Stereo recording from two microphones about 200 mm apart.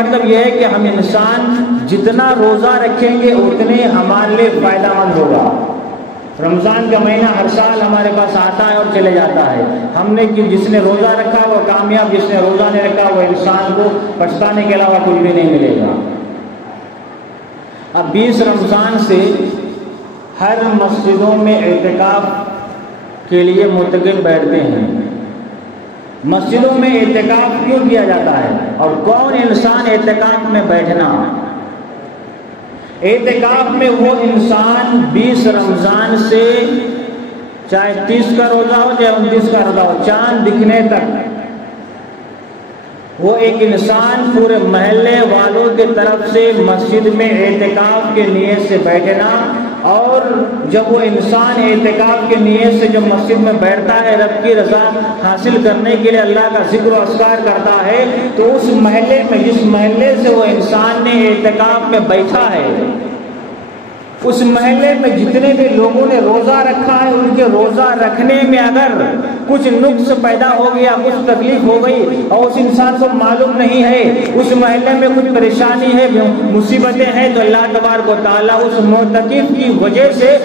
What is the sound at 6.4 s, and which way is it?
A man's voice, 45° right (ahead or behind).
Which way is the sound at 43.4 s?
55° right (ahead or behind).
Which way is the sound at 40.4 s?
50° right (ahead or behind).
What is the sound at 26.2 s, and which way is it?
A man's voice, 55° right (ahead or behind).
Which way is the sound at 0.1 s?
60° right (ahead or behind).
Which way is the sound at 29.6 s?
65° right (ahead or behind).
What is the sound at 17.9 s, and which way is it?
A man's voice, 60° right (ahead or behind).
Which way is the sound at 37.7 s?
60° right (ahead or behind).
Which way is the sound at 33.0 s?
50° right (ahead or behind).